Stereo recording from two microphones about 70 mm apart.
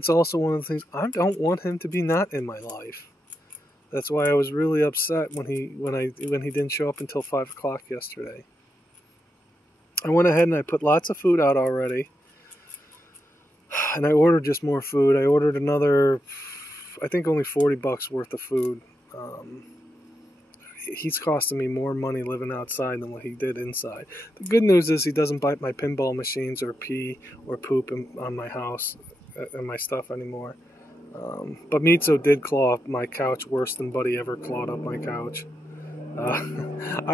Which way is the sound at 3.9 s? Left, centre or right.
Left.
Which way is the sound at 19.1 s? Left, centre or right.
Left.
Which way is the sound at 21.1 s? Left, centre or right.
Left.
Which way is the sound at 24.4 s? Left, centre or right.
Left.